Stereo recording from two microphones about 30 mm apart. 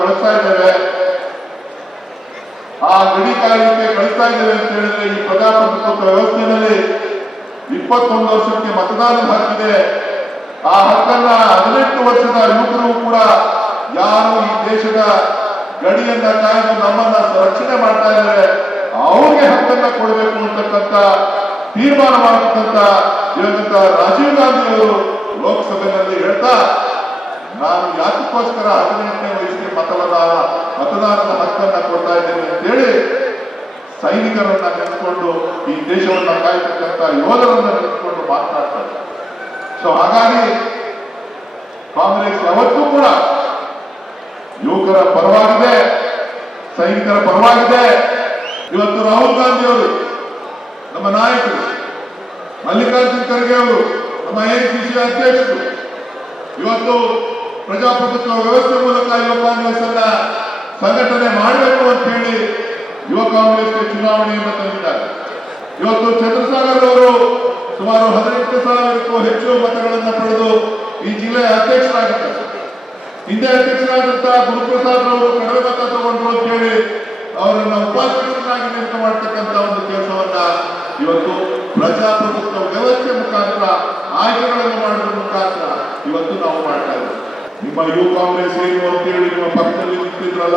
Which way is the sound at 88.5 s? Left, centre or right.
Centre.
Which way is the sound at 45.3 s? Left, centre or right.
Centre.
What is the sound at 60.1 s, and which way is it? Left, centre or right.
A man's voice, centre.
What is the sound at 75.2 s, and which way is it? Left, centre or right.
Speech, centre.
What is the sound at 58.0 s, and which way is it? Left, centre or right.
A man's voice, centre.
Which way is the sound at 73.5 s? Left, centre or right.
Centre.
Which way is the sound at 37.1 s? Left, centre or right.
Centre.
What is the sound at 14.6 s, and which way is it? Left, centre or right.
A man's voice, right.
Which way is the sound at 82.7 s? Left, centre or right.
Right.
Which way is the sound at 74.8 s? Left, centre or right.
Right.